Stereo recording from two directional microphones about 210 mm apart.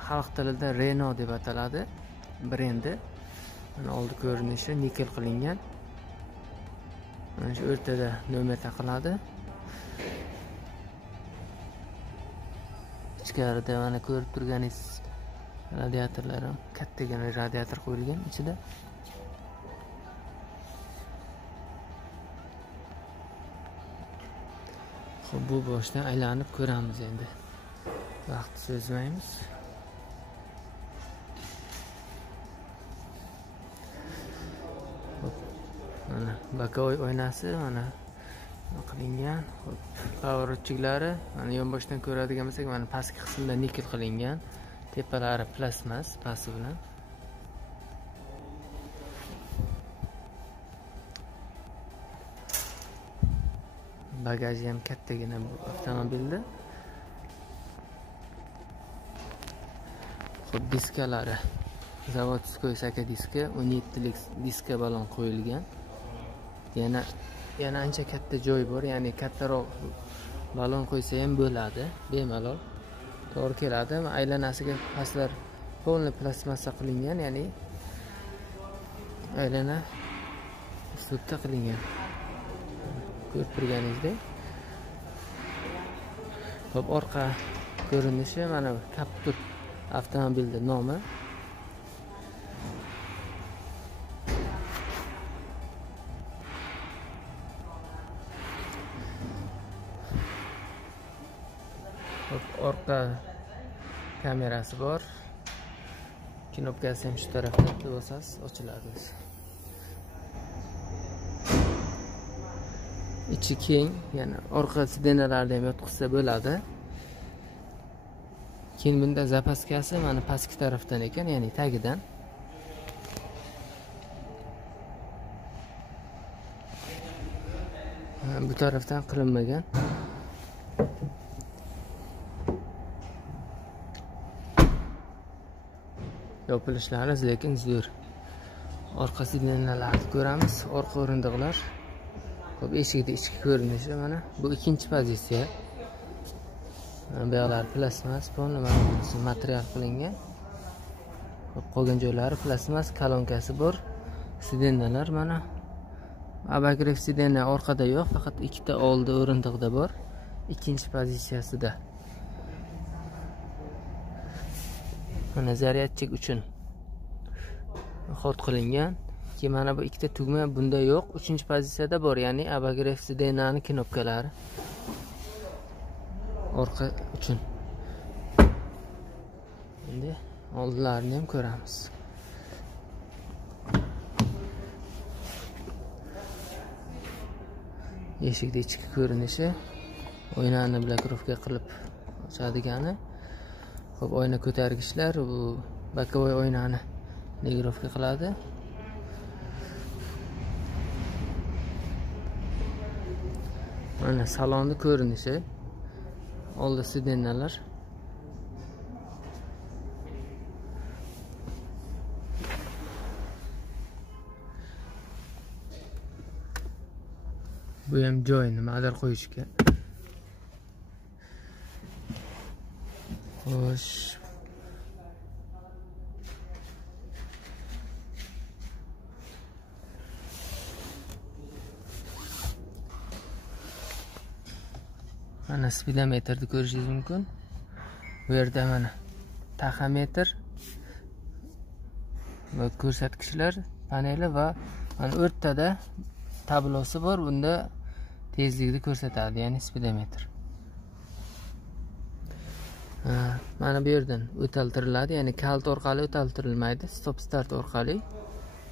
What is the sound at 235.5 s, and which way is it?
Speech, 15° left (ahead or behind).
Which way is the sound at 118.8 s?
25° left (ahead or behind).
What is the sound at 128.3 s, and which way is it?
Speech, 15° left (ahead or behind).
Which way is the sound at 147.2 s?
15° left (ahead or behind).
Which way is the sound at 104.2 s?
10° left (ahead or behind).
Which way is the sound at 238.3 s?
15° left (ahead or behind).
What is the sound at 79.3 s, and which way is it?
Speech, 15° left (ahead or behind).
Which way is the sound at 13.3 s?
15° left (ahead or behind).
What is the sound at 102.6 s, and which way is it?
Speech, 10° left (ahead or behind).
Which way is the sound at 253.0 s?
15° left (ahead or behind).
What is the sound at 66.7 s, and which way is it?
Speech, 15° left (ahead or behind).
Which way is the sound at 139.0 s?
25° left (ahead or behind).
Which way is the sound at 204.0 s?
10° left (ahead or behind).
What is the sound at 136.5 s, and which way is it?
Speech, 15° left (ahead or behind).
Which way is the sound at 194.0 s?
20° left (ahead or behind).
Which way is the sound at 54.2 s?
10° left (ahead or behind).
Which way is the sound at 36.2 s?
5° left (ahead or behind).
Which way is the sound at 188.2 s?
15° left (ahead or behind).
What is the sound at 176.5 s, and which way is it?
Speech, 20° left (ahead or behind).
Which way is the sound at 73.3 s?
15° left (ahead or behind).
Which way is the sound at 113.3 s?
25° left (ahead or behind).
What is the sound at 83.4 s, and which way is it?
Speech, 10° left (ahead or behind).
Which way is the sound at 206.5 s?
20° left (ahead or behind).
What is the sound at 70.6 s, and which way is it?
Speech, 15° left (ahead or behind).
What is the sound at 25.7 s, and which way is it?
Speech, 25° left (ahead or behind).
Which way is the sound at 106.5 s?
10° left (ahead or behind).